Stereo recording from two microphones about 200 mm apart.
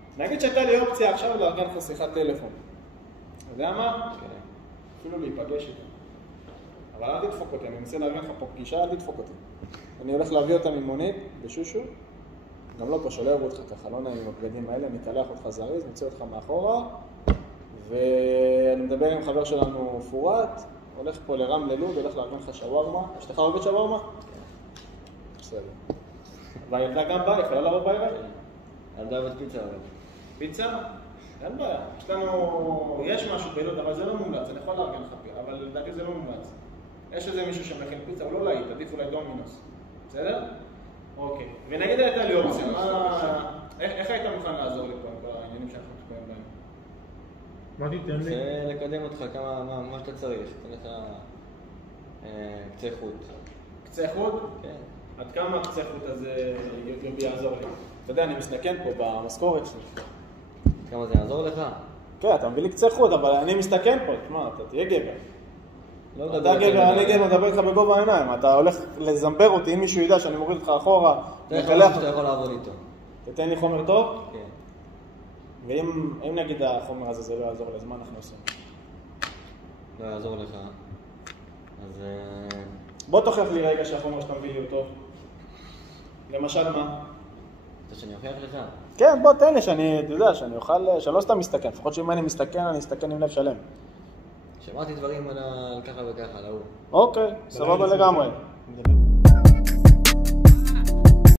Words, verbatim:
נגיד שהייתה לי אופציה עכשיו לארגן לך שיחת טלפון. אתה יודע מה? כן. אפילו להיפגש איתה. אבל אל תדפוק אותי, אני מנסה לארגן לך פה פגישה, אל תדפוק אותי. אני הולך להביא אותה ממונית בשושו, גם לא פה, שלא יראו אותך ככה, לא נעים בבגדים האלה, אני אקלח אותך זריז, נוציא אותך מאחורה, ואני מדבר עם חבר שלנו פורט, הולך פה לרם ללוד, הולך לארגן לך שווארמה. אשתך אוהבת שווארמה? כן. בסדר. והילדה גם באה, יכולה לעבוד בערב? ילדה אוהבת פיצה אבל. פיצה? אין בעיה. יש לנו, יש משהו פעילות, אבל זה לא מומלץ, אני יכול לארגן לך פיצה, אבל לדעתי זה לא מומלץ. יש איזה מישהו שמכין פיצה, הוא לא להיט, עדיף אולי דומינוס. בסדר? אוקיי. ונגיד הייתה לי אופציה, איך היית מוכן לעזור לי פה בעניינים שאנחנו תקועים בהם? מה תיתן לי? זה לקדם אותך כמה, מה שאתה צריך. תן לך קצה חוט. קצה חוט? כן. עד כמה הקצה חוט הזה יעזור לי? אתה יודע, אני מסתכן פה במשכורת שלי. כמה זה יעזור לך? כן, אתה מביא לי קצה חוט, אבל אני מסתכן פה, תשמע, אתה תהיה גבר. אתה גבר, אני גבר, מדבר איתך בגובה העיניים, אתה הולך לזמבר אותי, אם מישהו ידע שאני מוריד אותך אחורה, תן לך משהו שאתה יכול לעבוד איתו. תתן לי חומר טוב? כן. ואם נגיד החומר הזה זה לא יעזור לי, אז מה אנחנו עושים? לא יעזור לך, אז... בוא תוכיח לי רגע שהחומר שאתה מביא לי אותו. למשל מה? אתה שאני אוכיח לך? כן, בוא תן לי שאני, אתה יודע, שאני אוכל, שלא סתם מסתכן, לפחות שאם אני מסתכן, אני מסתכן עם לב שלם. שמעתי דברים על ככה וככה, על ההוא. אוקיי, סבבה לגמרי.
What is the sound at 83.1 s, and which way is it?
A man's voice, 30° right (ahead or behind).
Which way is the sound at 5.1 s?
35° right (ahead or behind).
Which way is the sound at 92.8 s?
20° left (ahead or behind).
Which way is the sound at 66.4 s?
30° right (ahead or behind).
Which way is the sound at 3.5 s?
35° right (ahead or behind).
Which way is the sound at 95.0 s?
20° right (ahead or behind).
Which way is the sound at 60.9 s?
20° right (ahead or behind).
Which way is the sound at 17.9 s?
25° right (ahead or behind).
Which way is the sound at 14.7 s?
30° right (ahead or behind).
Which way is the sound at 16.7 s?
55° right (ahead or behind).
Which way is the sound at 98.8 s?
Centre (ahead or behind).